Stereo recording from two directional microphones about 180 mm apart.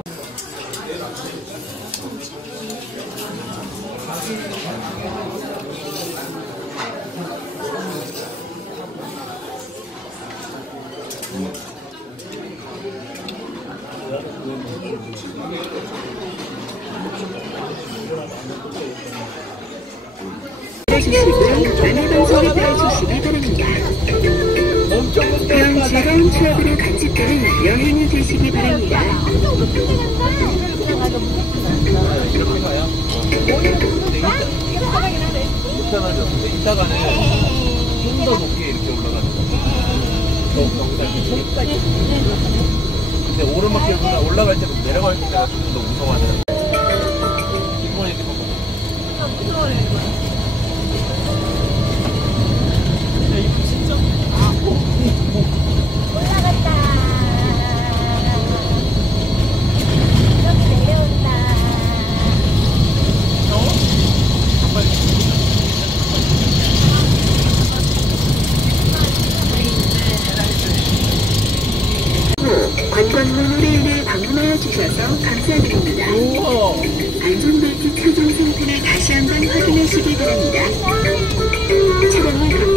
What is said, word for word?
많은 방송을 따라주시기 바랍니다. 다음 즐거운 추억으로 간직하는 여행이 되시기 바랍니다. 불편하죠. 근데 이따가는 좀 더 높게 이렇게 올라가는 거. 거기까지. 근데 오르막길보다 올라갈 때보다 내려갈 때가 좀 더 무서워하더라고요. 이번에 이렇게 먹어. 아, 무서워요, 이거. 야, 이거 진짜. 아, 오, 오, 오. 올라갔다. 이렇게 내려온다. 어? 빨리. 관광문 호레일에 방문하여 주셔서 감사드립니다. 안전벨트 착용 상태를 다시 한번 확인하시기 바랍니다. 차량을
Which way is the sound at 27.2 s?
50° left (ahead or behind).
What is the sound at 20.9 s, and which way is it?
Music, 55° left (ahead or behind).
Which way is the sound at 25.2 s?
50° left (ahead or behind).